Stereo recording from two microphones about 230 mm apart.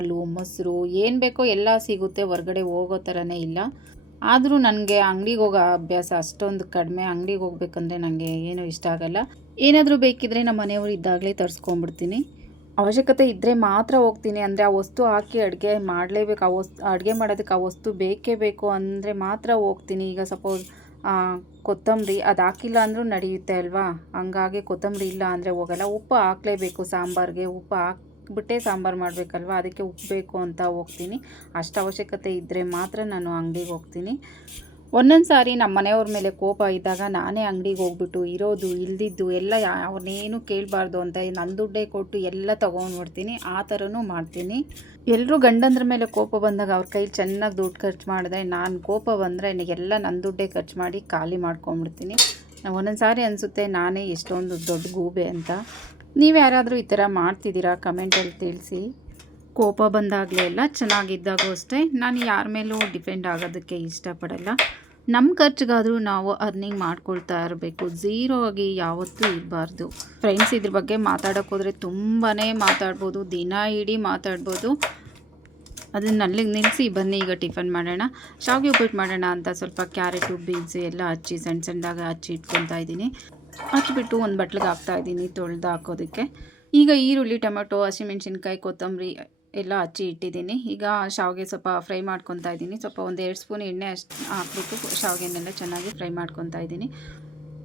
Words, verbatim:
ಹಾಲು ಮೊಸರು ಏನು ಬೇಕೋ ಎಲ್ಲ ಸಿಗುತ್ತೆ, ಹೊರಗಡೆ ಹೋಗೋ ಥರನೇ ಇಲ್ಲ. ಆದರೂ ನನಗೆ ಅಂಗಡಿಗೆ ಹೋಗೋ ಅಭ್ಯಾಸ ಅಷ್ಟೊಂದು ಕಡಿಮೆ. ಅಂಗಡಿಗೆ ಹೋಗ್ಬೇಕಂದ್ರೆ ನನಗೆ ಏನೂ ಇಷ್ಟ ಆಗಲ್ಲ. ಏನಾದರೂ ಬೇಕಿದ್ದರೆ ನಮ್ಮ ಮನೆಯವರು ಇದ್ದಾಗಲೇ ತರಿಸ್ಕೊಂಡ್ಬಿಡ್ತೀನಿ. ಅವಶ್ಯಕತೆ ಇದ್ದರೆ ಮಾತ್ರ ಹೋಗ್ತೀನಿ. ಅಂದರೆ ಆ ವಸ್ತು ಹಾಕಿ ಅಡುಗೆ ಮಾಡಲೇಬೇಕು, ಆ ವಸ್ತು ಅಡುಗೆ ಮಾಡೋದಕ್ಕೆ ಆ ವಸ್ತು ಬೇಕೇ ಬೇಕು ಅಂದರೆ ಮಾತ್ರ ಹೋಗ್ತೀನಿ. ಈಗ ಸಪೋಸ್ ಕೊತ್ತಂಬರಿ ಅದು ಹಾಕಿಲ್ಲ ಅಂದರೂ ನಡೆಯುತ್ತೆ ಅಲ್ವಾ, ಹಂಗಾಗಿ ಕೊತ್ತಂಬರಿ ಇಲ್ಲ ಅಂದರೆ ಹೋಗಲ್ಲ. ಉಪ್ಪು ಹಾಕಲೇಬೇಕು ಸಾಂಬಾರಿಗೆ, ಉಪ್ಪು ಹಾಕ್ಬಿಟ್ಟೆ ಸಾಂಬಾರು ಮಾಡಬೇಕಲ್ವ, ಅದಕ್ಕೆ ಉಪ್ಪು ಬೇಕು ಅಂತ ಹೋಗ್ತೀನಿ. ಅಷ್ಟು ಅವಶ್ಯಕತೆ ಇದ್ದರೆ ಮಾತ್ರ ನಾನು ಅಂಗಡಿಗೆ ಹೋಗ್ತೀನಿ. ಒಂದೊಂದು ಸಾರಿ ನಮ್ಮ ಮನೆಯವ್ರ ಮೇಲೆ ಕೋಪ ಇದ್ದಾಗ ನಾನೇ ಅಂಗಡಿಗೆ ಹೋಗ್ಬಿಟ್ಟು ಇರೋದು ಇಲ್ದಿದ್ದು ಎಲ್ಲ ಅವನೇನು ಕೇಳಬಾರ್ದು ಅಂತ ನನ್ನ ದುಡ್ಡೇ ಕೊಟ್ಟು ಎಲ್ಲ ತೊಗೊಂಡ್ಬಿಡ್ತೀನಿ. ಆ ಥರನೂ ಮಾಡ್ತೀನಿ. ಎಲ್ಲರೂ ಗಂಡಂದ್ರ ಮೇಲೆ ಕೋಪ ಬಂದಾಗ ಅವ್ರ ಕೈಲಿ ಚೆನ್ನಾಗಿ ದುಡ್ಡು ಖರ್ಚು ಮಾಡಿದ್ರೆ, ನಾನು ಕೋಪ ಬಂದರೆ ಎಲ್ಲ ನನ್ನ ದುಡ್ಡೇ ಖರ್ಚು ಮಾಡಿ ಖಾಲಿ ಮಾಡ್ಕೊಂಡ್ಬಿಡ್ತೀನಿ. ಒಂದೊಂದು ಸಾರಿ ಅನಿಸುತ್ತೆ ನಾನೇ ಎಷ್ಟೊಂದು ದೊಡ್ಡ ಗೂಬೆ ಅಂತ. ನೀವು ಯಾರಾದರೂ ಈ ಥರ ಮಾಡ್ತಿದ್ದೀರಾ ಕಮೆಂಟಲ್ಲಿ ತಿಳಿಸಿ. ಕೋಪ ಬಂದಾಗಲೇ ಎಲ್ಲ ಚೆನ್ನಾಗಿದ್ದಾಗೂ ಅಷ್ಟೇ ನಾನು ಯಾರ ಮೇಲೂ ಡಿಪೆಂಡ್ ಆಗೋದಕ್ಕೆ ಇಷ್ಟಪಡಲ್ಲ. ನಮ್ಮ ಖರ್ಚಿಗಾದರೂ ನಾವು ಅರ್ನಿಂಗ್ ಮಾಡ್ಕೊಳ್ತಾ ಇರಬೇಕು, ಝೀರೋ ಆಗಿ ಯಾವತ್ತೂ ಇರಬಾರ್ದು. ಫ್ರೆಂಡ್ಸ್, ಇದ್ರ ಬಗ್ಗೆ ಮಾತಾಡೋಕೆ ಹೋದರೆ ತುಂಬಾ ಮಾತಾಡ್ಬೋದು, ದಿನ ಇಡೀ ಮಾತಾಡ್ಬೋದು. ಅದನ್ನು ಅಲ್ಲಿಗೆ ನಿಲ್ಲಿಸಿ ಬನ್ನಿ ಈಗ ಟಿಫನ್ ಮಾಡೋಣ. ಶಾವಿಗೆ ಉಪ್ಪಿಟ್ಟು ಮಾಡೋಣ ಅಂತ ಸ್ವಲ್ಪ ಕ್ಯಾರೆಟು ಬೀನ್ಸು ಎಲ್ಲ ಹಚ್ಚಿ ಸಣ್ಣ ಸಣ್ಣದಾಗಿ ಹಚ್ಚಿ ಇಟ್ಕೊತಾ ಇದ್ದೀನಿ. ಹಚ್ಚಿಬಿಟ್ಟು ಒಂದು ಬಟ್ಲಿಗೆ ಹಾಕ್ತಾಯಿದ್ದೀನಿ ತೊಳೆದು ಹಾಕೋದಕ್ಕೆ. ಈಗ ಈರುಳ್ಳಿ, ಟೊಮೆಟೊ, ಹಸಿಮೆಣ್ಸಿನ್ಕಾಯಿ, ಕೊತ್ತಂಬರಿ ಎಲ್ಲ ಹಚ್ಚಿ ಇಟ್ಟಿದ್ದೀನಿ. ಈಗ ಶಾವಿಗೆ ಸ್ವಲ್ಪ ಫ್ರೈ ಮಾಡ್ಕೊತಾ ಇದ್ದೀನಿ. ಸ್ವಲ್ಪ ಒಂದು ಎರಡು ಸ್ಪೂನ್ ಎಣ್ಣೆ ಅಷ್ಟು ಹಾಕ್ಬಿಟ್ಟು ಶಾವಿಗೆನೆಲ್ಲ ಚೆನ್ನಾಗಿ ಫ್ರೈ ಮಾಡ್ಕೊತಾ ಇದ್ದೀನಿ.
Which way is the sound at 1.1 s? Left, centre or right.
Right.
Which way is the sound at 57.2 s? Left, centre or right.
Right.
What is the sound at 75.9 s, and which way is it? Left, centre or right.
Speech, centre.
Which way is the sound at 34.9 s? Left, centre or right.
Centre.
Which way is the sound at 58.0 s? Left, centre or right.
Centre.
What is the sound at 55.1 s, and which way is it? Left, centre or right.
Speech, centre.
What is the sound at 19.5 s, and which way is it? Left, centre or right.
A woman's voice, right.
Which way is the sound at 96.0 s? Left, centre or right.
Centre.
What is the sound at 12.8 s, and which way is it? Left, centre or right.
Speech, right.